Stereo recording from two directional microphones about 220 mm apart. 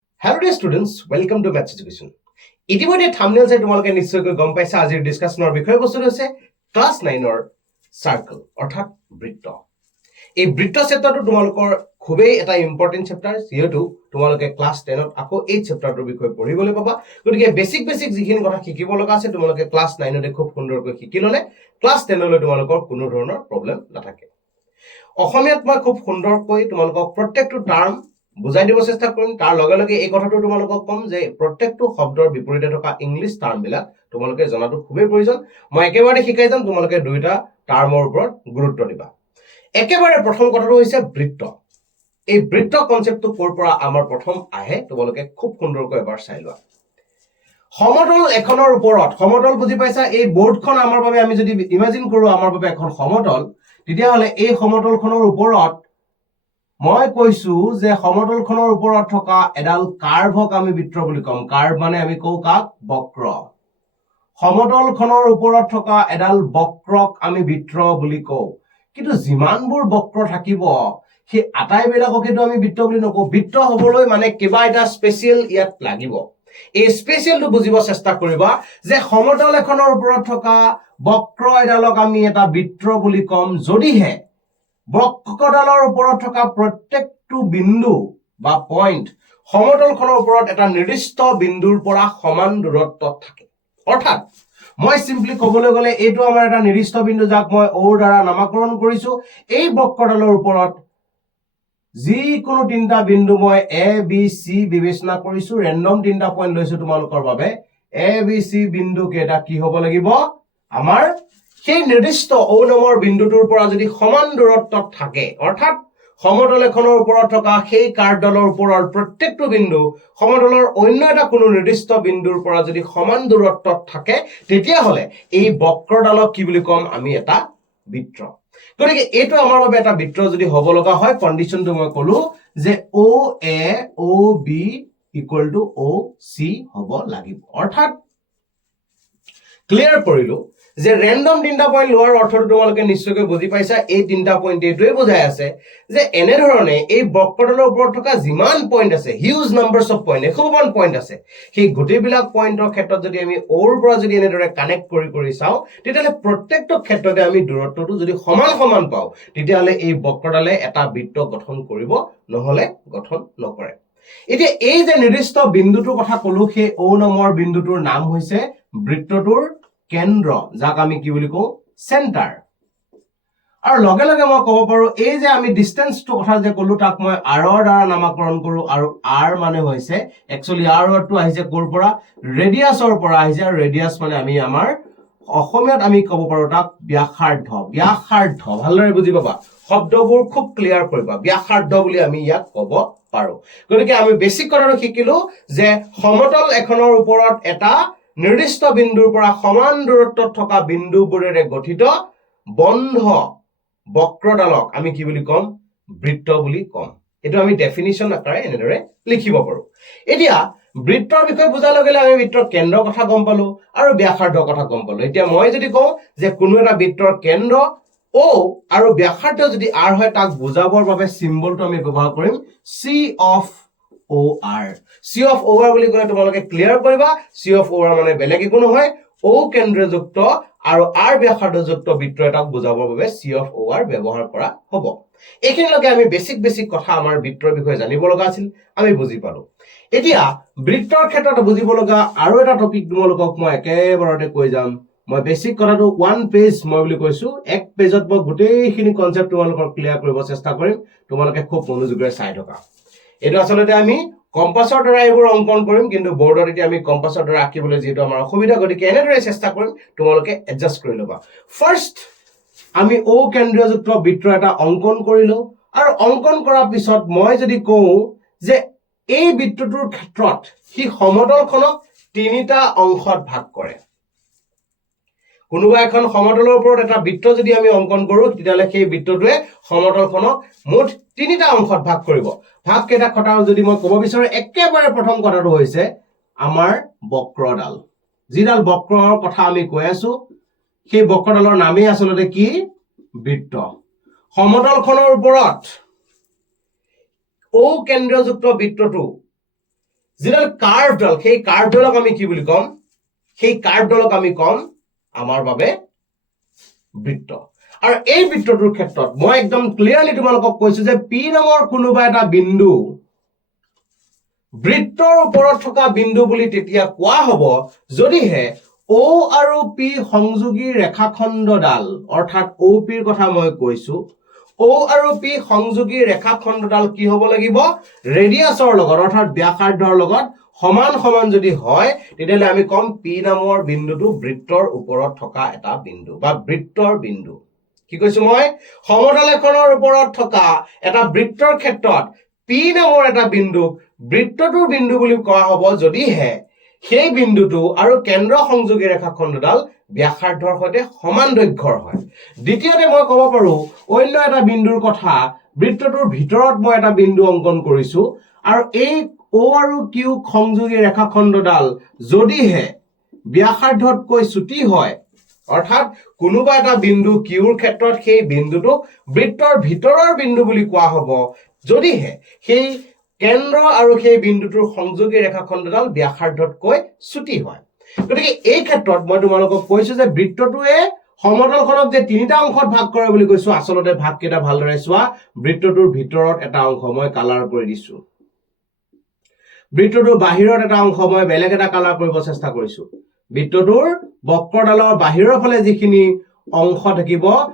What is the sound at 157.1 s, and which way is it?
Speech, 45° left (ahead or behind).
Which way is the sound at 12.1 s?
45° left (ahead or behind).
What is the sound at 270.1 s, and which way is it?
A man's voice, 55° left (ahead or behind).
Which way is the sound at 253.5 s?
40° left (ahead or behind).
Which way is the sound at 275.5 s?
40° left (ahead or behind).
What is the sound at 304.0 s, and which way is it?
A man's voice, 45° left (ahead or behind).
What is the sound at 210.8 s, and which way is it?
A man's voice, 50° left (ahead or behind).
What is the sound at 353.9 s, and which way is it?
Speech, 50° left (ahead or behind).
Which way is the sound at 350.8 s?
45° left (ahead or behind).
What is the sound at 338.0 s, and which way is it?
Speech, 45° left (ahead or behind).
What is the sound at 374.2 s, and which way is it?
A man's voice, 45° left (ahead or behind).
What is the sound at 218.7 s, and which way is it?
A man's voice, 50° left (ahead or behind).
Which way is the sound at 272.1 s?
45° left (ahead or behind).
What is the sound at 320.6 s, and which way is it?
A man's voice, 50° left (ahead or behind).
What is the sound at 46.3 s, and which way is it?
A man's voice, 45° left (ahead or behind).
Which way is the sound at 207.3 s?
50° left (ahead or behind).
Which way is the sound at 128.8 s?
50° left (ahead or behind).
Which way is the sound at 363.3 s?
55° left (ahead or behind).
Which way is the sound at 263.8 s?
50° left (ahead or behind).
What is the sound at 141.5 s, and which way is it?
Speech, 45° left (ahead or behind).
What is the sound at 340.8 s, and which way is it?
Speech, 40° left (ahead or behind).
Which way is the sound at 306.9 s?
50° left (ahead or behind).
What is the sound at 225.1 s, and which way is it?
A man's voice, 45° left (ahead or behind).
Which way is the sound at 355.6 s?
50° left (ahead or behind).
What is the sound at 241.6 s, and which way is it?
Speech, 55° left (ahead or behind).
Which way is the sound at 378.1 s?
45° left (ahead or behind).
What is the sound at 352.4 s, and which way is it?
Speech, 50° left (ahead or behind).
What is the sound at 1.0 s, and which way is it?
Speech, 50° left (ahead or behind).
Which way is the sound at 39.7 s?
45° left (ahead or behind).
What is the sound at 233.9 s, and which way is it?
Speech, 45° left (ahead or behind).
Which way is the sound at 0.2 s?
50° left (ahead or behind).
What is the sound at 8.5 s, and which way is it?
Speech, 45° left (ahead or behind).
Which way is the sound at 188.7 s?
50° left (ahead or behind).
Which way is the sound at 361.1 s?
50° left (ahead or behind).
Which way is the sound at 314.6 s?
50° left (ahead or behind).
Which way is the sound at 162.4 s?
45° left (ahead or behind).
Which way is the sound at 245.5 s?
50° left (ahead or behind).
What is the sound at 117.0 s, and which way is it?
Speech, 50° left (ahead or behind).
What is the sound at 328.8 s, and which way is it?
Speech, 50° left (ahead or behind).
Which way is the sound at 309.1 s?
50° left (ahead or behind).